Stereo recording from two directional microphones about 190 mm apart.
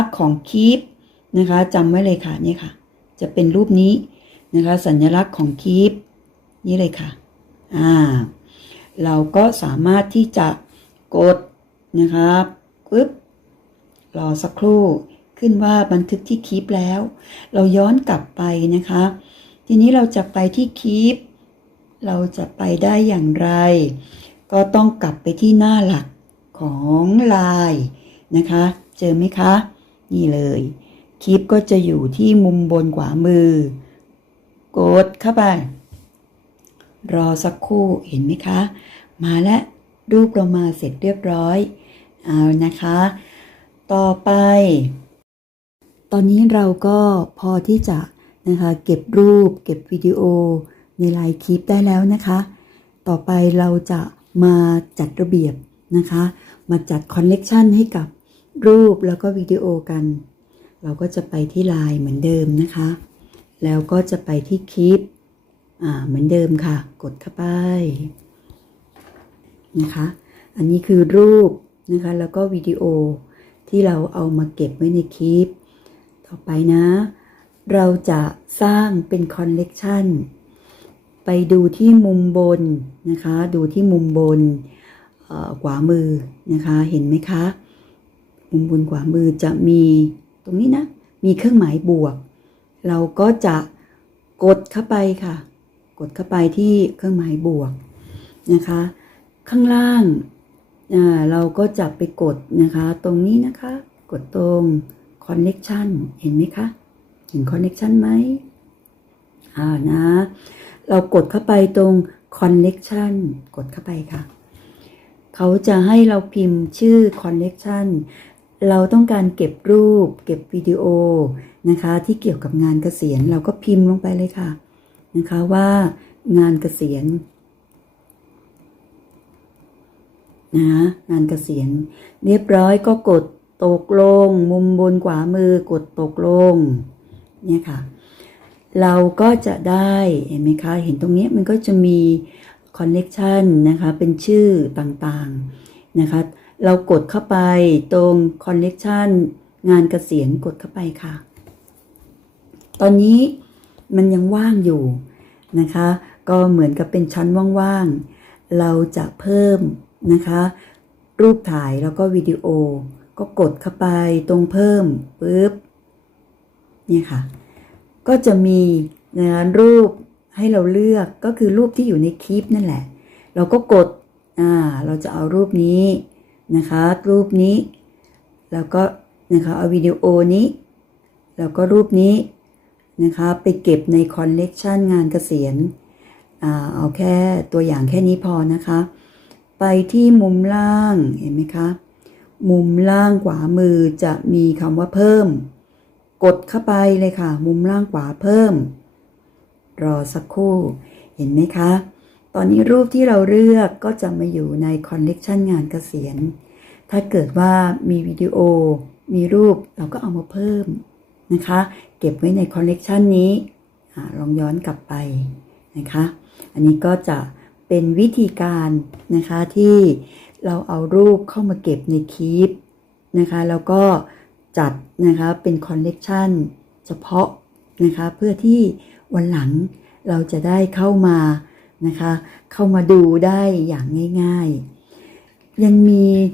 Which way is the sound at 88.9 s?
Centre (ahead or behind).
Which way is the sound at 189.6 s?
10° left (ahead or behind).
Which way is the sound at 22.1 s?
35° left (ahead or behind).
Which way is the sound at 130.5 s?
5° left (ahead or behind).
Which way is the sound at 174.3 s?
10° left (ahead or behind).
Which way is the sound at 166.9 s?
10° left (ahead or behind).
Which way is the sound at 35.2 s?
20° left (ahead or behind).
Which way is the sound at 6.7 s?
30° left (ahead or behind).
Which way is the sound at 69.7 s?
10° left (ahead or behind).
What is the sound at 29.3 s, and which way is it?
Speech, 20° left (ahead or behind).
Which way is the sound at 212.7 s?
10° left (ahead or behind).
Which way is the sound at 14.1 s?
30° left (ahead or behind).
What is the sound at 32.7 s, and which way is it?
Speech, 20° left (ahead or behind).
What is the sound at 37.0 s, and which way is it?
Speech, 30° left (ahead or behind).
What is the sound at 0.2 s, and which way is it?
Speech, 30° left (ahead or behind).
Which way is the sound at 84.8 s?
Centre (ahead or behind).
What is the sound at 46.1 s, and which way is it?
Speech, 20° left (ahead or behind).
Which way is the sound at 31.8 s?
75° left (ahead or behind).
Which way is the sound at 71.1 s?
10° left (ahead or behind).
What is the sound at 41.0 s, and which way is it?
Speech, 30° left (ahead or behind).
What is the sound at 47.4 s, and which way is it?
Speech, 15° left (ahead or behind).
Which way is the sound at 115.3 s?
5° left (ahead or behind).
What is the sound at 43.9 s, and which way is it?
Speech, 25° left (ahead or behind).